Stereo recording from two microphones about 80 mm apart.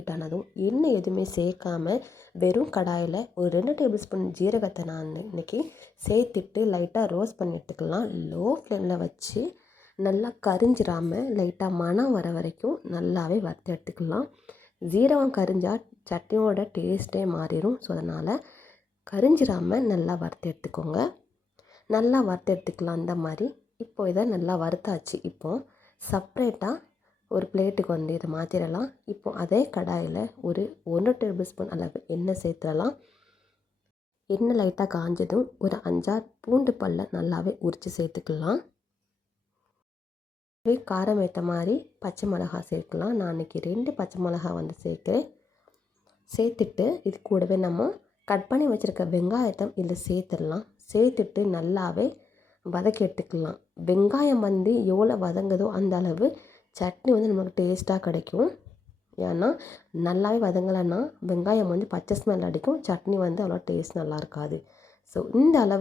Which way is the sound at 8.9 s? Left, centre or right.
Left.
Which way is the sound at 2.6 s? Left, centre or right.
Left.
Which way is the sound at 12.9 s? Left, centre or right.
Left.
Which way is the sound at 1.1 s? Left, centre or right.
Left.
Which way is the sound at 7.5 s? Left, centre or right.
Left.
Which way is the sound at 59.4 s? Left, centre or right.
Left.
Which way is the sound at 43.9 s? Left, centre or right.
Left.